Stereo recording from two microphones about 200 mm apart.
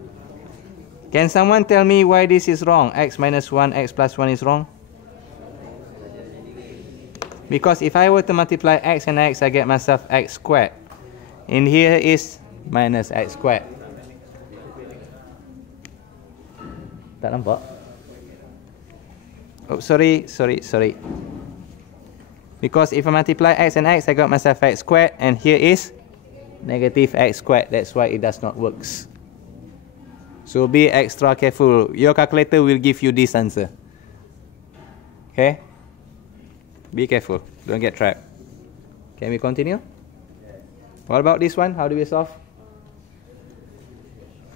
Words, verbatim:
Can someone tell me why this is wrong? X minus one, x plus one is wrong? Because if I were to multiply x and x, I get myself x squared. In here is minus x squared. Tak nampak? Oh, sorry, sorry, sorry. Because if I multiply x and x, I got myself x squared, and here is negative x squared. That's why it does not work. So be extra careful. Your calculator will give you this answer. Okay? Be careful. Don't get trapped. Can we continue? What about this one? How do we solve?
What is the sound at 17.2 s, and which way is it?
A man's voice, 50° left (ahead or behind).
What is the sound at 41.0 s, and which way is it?
A man's voice, 50° left (ahead or behind).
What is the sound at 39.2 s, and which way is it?
Speech, 50° left (ahead or behind).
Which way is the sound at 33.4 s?
35° left (ahead or behind).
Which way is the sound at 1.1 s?
50° left (ahead or behind).